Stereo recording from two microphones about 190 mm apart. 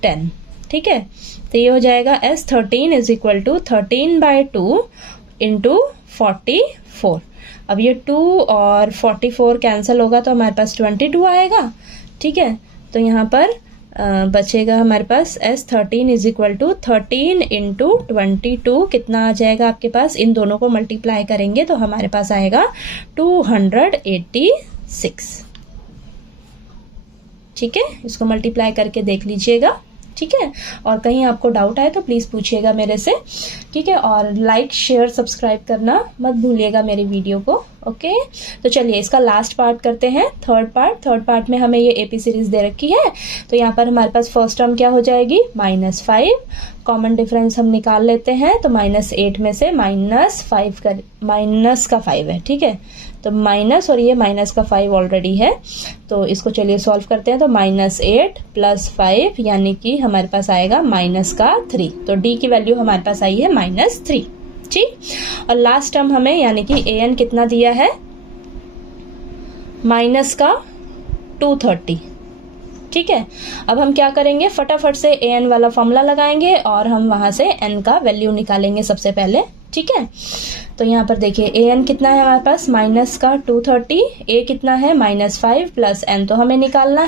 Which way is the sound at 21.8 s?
50° right (ahead or behind).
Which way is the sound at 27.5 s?
50° right (ahead or behind).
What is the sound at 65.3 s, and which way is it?
A woman's voice, 50° right (ahead or behind).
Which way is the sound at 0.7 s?
50° right (ahead or behind).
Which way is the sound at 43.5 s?
50° right (ahead or behind).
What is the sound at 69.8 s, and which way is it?
A woman's voice, 40° right (ahead or behind).